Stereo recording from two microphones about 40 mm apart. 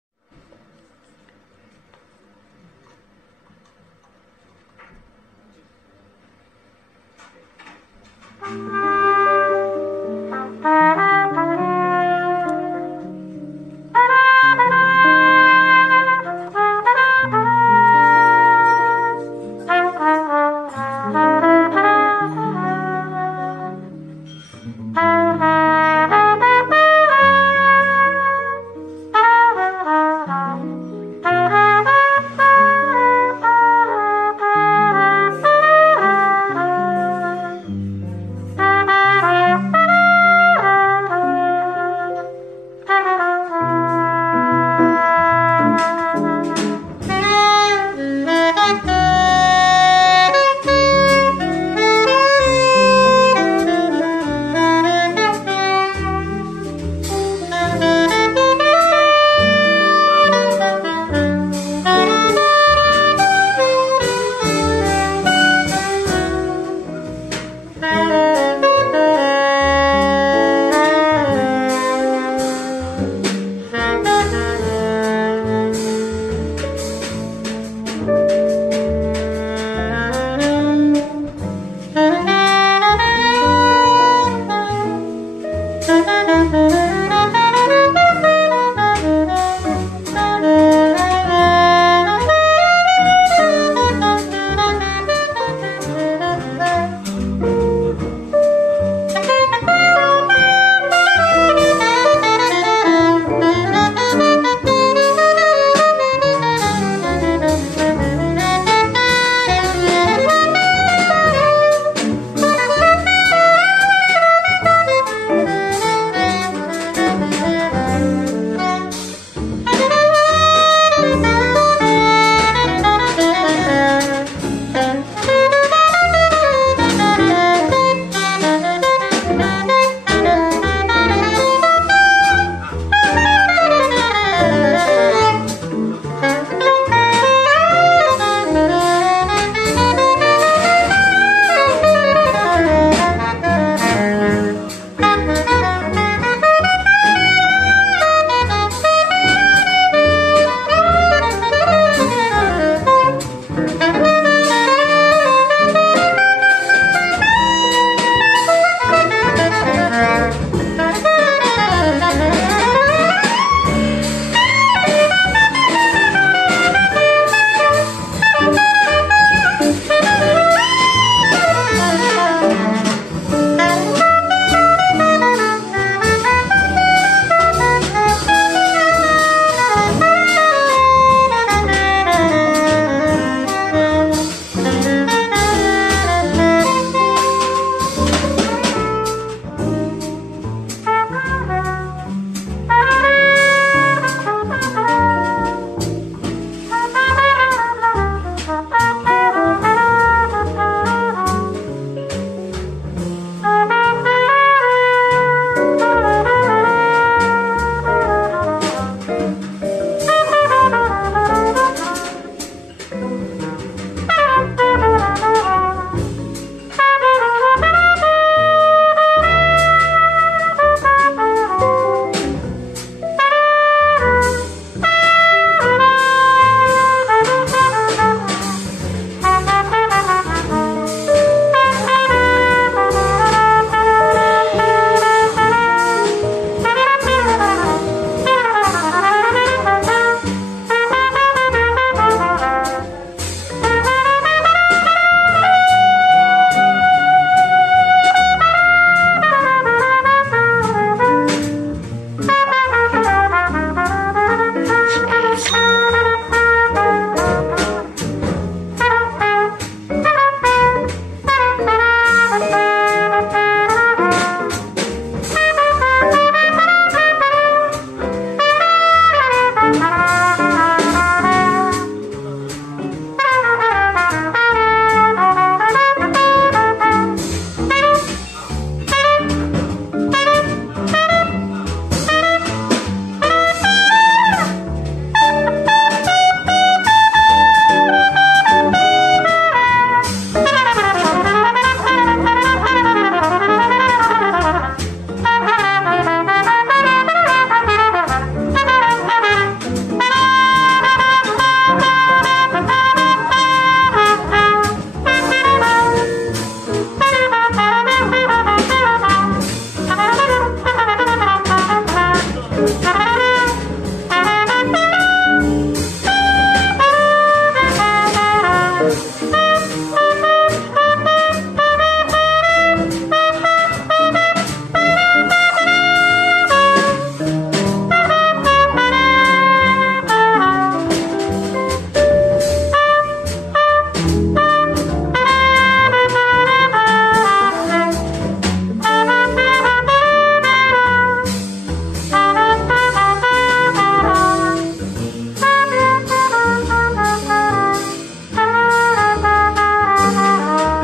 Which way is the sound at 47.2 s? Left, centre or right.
Right.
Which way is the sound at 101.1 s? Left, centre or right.
Centre.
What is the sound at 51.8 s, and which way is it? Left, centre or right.
Music, left.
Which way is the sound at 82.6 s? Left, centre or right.
Right.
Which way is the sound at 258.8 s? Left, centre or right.
Centre.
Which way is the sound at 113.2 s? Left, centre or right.
Centre.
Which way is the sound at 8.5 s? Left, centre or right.
Centre.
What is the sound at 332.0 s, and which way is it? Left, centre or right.
Music, centre.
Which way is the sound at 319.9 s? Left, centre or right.
Centre.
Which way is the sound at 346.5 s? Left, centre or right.
Centre.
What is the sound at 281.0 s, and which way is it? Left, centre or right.
Music, centre.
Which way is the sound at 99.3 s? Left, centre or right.
Right.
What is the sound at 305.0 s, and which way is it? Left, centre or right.
Trumpet, centre.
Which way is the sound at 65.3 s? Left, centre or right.
Centre.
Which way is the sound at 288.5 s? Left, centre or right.
Centre.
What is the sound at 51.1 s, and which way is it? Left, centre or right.
Music, centre.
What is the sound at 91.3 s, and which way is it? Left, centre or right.
Music, right.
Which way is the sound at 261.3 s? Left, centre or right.
Centre.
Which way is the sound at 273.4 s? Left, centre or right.
Centre.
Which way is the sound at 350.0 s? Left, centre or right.
Centre.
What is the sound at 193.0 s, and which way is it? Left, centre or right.
Trumpet, centre.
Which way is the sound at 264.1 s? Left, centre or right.
Centre.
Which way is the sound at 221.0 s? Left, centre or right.
Centre.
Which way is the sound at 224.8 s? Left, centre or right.
Centre.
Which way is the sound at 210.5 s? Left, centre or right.
Centre.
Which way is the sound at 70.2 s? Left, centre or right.
Right.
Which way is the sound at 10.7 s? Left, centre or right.
Left.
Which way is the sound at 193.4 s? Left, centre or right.
Centre.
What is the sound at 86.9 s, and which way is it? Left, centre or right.
Music, right.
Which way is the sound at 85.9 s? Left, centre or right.
Centre.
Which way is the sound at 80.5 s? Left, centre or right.
Right.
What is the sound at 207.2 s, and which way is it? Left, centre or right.
Music, centre.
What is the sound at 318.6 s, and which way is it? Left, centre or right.
Music, centre.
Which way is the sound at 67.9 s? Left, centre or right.
Right.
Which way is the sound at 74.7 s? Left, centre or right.
Centre.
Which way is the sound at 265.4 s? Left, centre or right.
Centre.